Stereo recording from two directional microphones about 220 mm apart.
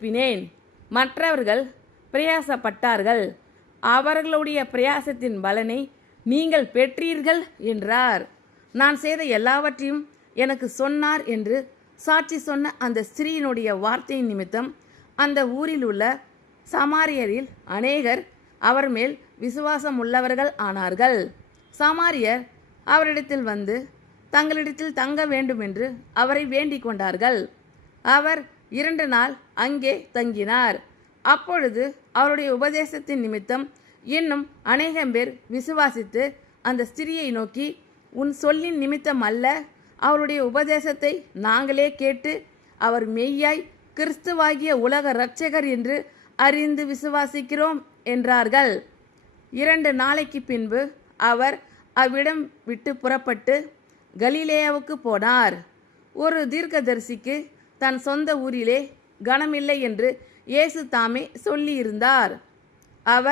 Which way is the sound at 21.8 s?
15° left (ahead or behind).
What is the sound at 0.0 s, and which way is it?
A woman's voice, 10° left (ahead or behind).